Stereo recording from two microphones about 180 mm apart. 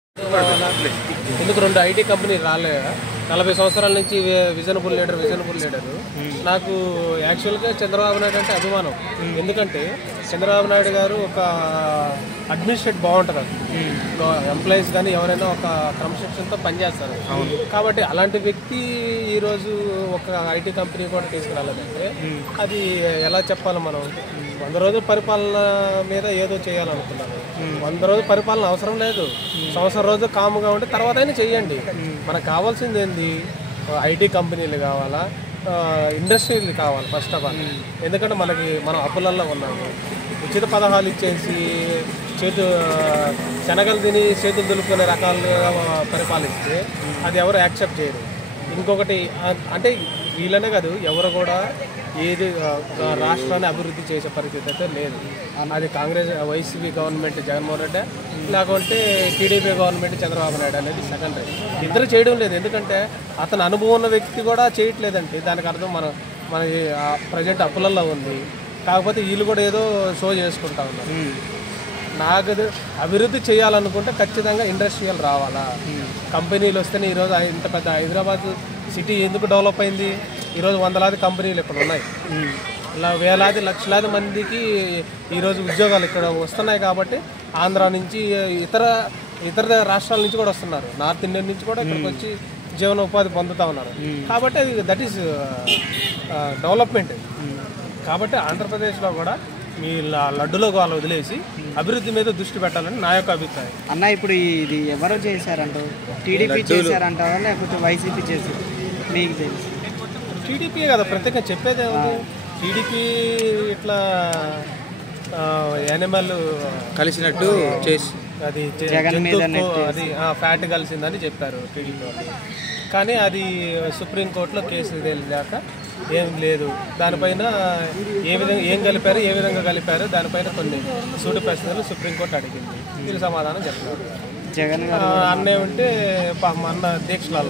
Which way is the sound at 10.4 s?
30° left (ahead or behind).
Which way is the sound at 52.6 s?
30° left (ahead or behind).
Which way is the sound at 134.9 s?
25° left (ahead or behind).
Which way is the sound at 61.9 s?
30° left (ahead or behind).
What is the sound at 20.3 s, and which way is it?
Speech, 30° left (ahead or behind).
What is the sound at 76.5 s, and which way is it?
Speech, 25° left (ahead or behind).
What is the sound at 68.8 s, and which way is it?
Speech, 25° left (ahead or behind).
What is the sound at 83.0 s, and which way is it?
Speech, 25° left (ahead or behind).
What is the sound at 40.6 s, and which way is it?
Speech, 25° left (ahead or behind).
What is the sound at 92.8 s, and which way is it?
A man's voice, 30° left (ahead or behind).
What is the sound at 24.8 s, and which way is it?
Speech, 30° left (ahead or behind).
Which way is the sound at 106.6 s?
35° left (ahead or behind).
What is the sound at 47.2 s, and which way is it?
Speech, 30° left (ahead or behind).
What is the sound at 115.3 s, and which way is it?
Speech, 20° left (ahead or behind).